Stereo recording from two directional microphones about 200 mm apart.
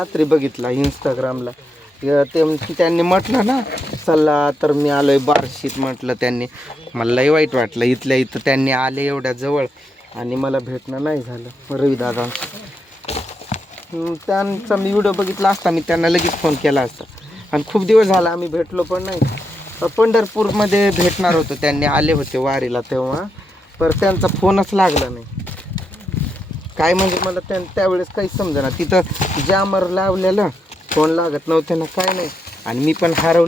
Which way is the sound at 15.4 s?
Centre (ahead or behind).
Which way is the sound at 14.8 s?
10° left (ahead or behind).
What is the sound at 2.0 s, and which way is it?
Speech, 5° right (ahead or behind).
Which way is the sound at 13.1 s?
30° left (ahead or behind).